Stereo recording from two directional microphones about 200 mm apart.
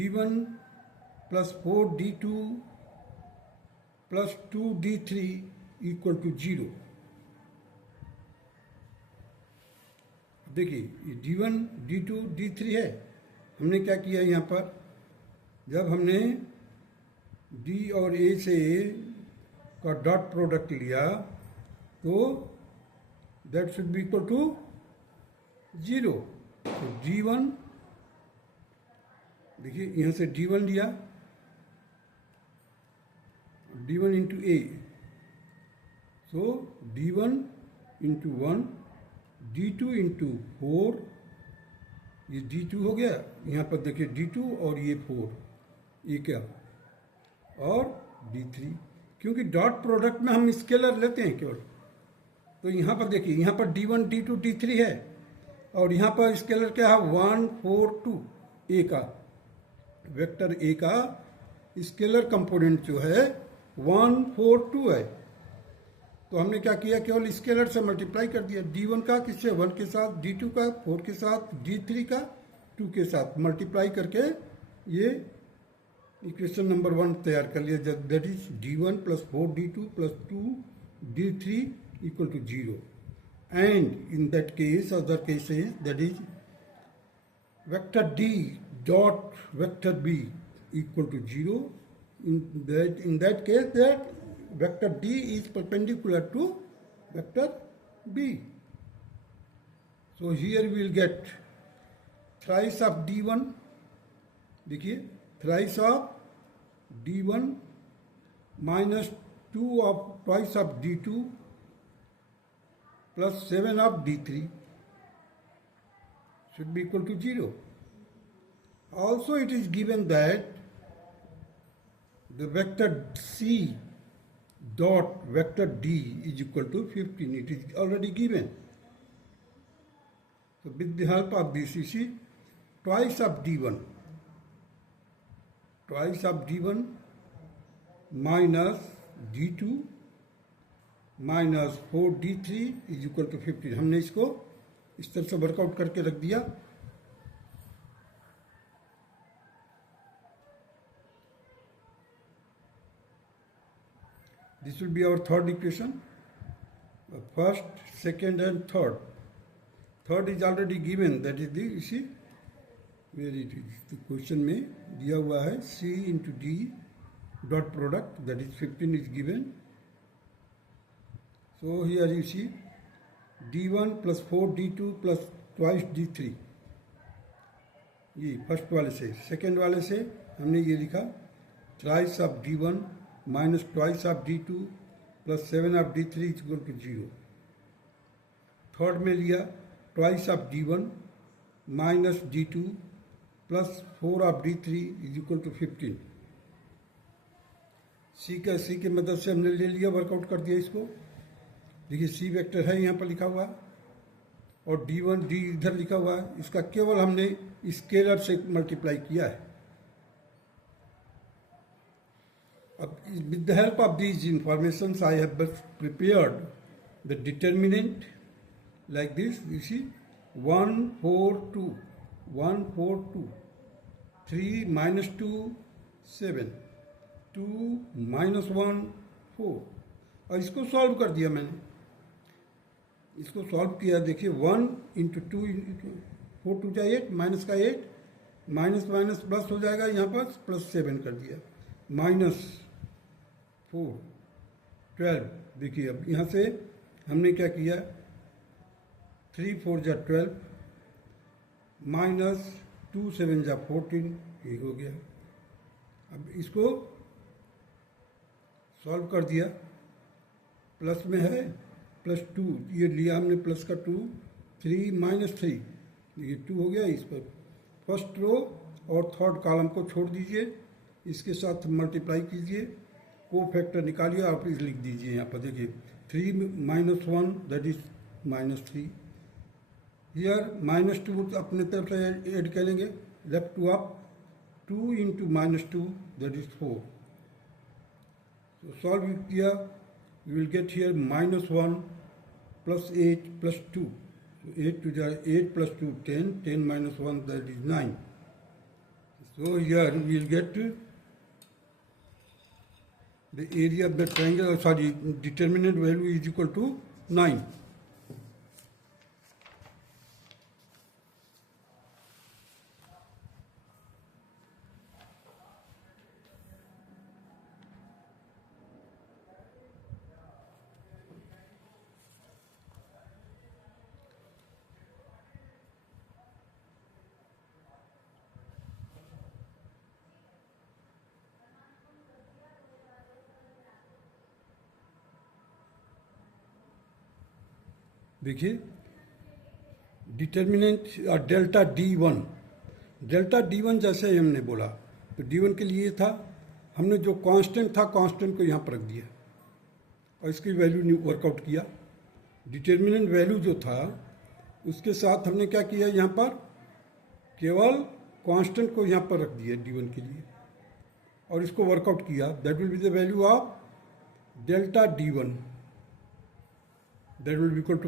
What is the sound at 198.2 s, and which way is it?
A man's voice, 60° right (ahead or behind).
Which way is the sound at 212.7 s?
60° right (ahead or behind).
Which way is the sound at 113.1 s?
60° right (ahead or behind).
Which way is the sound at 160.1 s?
60° right (ahead or behind).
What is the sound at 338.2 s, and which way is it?
Speech, 60° right (ahead or behind).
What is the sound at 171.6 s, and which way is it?
Speech, 60° right (ahead or behind).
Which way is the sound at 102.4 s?
60° right (ahead or behind).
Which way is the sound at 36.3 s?
60° right (ahead or behind).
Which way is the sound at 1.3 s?
60° right (ahead or behind).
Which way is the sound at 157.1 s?
60° right (ahead or behind).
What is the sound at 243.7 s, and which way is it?
A man's voice, 60° right (ahead or behind).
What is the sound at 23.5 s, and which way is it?
A man's voice, 60° right (ahead or behind).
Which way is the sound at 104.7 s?
60° right (ahead or behind).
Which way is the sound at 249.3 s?
60° right (ahead or behind).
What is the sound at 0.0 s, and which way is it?
Speech, 60° right (ahead or behind).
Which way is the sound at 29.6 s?
60° right (ahead or behind).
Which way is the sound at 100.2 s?
60° right (ahead or behind).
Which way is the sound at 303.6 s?
60° right (ahead or behind).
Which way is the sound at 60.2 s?
60° right (ahead or behind).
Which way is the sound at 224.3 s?
60° right (ahead or behind).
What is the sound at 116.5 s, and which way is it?
A man's voice, 60° right (ahead or behind).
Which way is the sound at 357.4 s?
60° right (ahead or behind).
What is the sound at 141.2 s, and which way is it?
A man's voice, 60° right (ahead or behind).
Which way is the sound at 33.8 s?
60° right (ahead or behind).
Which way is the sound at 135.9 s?
60° right (ahead or behind).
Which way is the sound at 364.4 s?
60° right (ahead or behind).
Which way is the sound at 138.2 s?
60° right (ahead or behind).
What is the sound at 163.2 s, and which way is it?
Speech, 60° right (ahead or behind).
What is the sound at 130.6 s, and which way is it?
A man's voice, 60° right (ahead or behind).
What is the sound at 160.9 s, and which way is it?
Speech, 60° right (ahead or behind).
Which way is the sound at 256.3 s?
60° right (ahead or behind).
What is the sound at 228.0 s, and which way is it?
A man's voice, 60° right (ahead or behind).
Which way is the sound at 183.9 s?
60° right (ahead or behind).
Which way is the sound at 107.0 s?
60° right (ahead or behind).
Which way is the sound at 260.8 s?
60° right (ahead or behind).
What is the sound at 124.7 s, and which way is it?
A man's voice, 60° right (ahead or behind).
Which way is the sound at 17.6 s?
60° right (ahead or behind).